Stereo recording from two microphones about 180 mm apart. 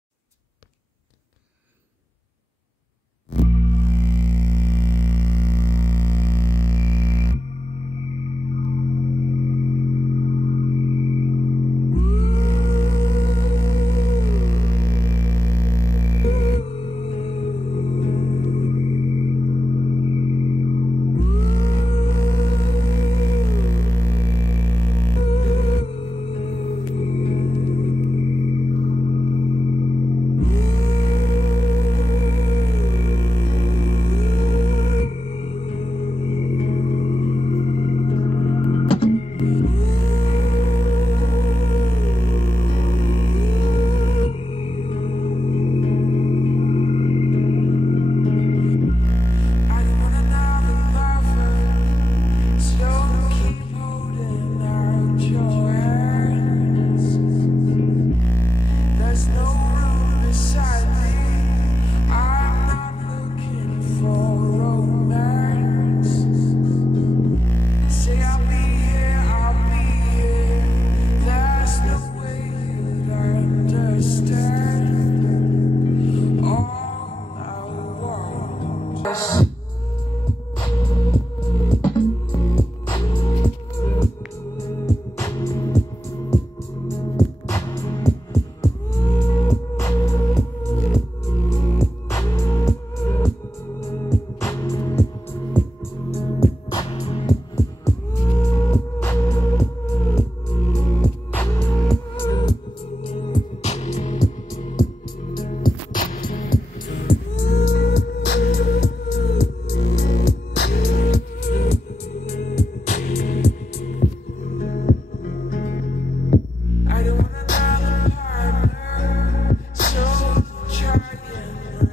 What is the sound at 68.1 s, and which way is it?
Music, 30° left (ahead or behind).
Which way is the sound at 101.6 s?
5° left (ahead or behind).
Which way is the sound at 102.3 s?
25° left (ahead or behind).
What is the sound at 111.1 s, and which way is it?
Music, 45° left (ahead or behind).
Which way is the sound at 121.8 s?
55° left (ahead or behind).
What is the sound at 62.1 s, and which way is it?
Music, 30° left (ahead or behind).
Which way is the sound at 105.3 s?
45° left (ahead or behind).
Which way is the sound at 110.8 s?
55° left (ahead or behind).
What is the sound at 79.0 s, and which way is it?
Music, 20° left (ahead or behind).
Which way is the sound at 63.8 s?
30° left (ahead or behind).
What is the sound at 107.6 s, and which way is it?
Music, 80° left.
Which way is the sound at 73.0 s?
30° left (ahead or behind).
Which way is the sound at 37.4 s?
35° left (ahead or behind).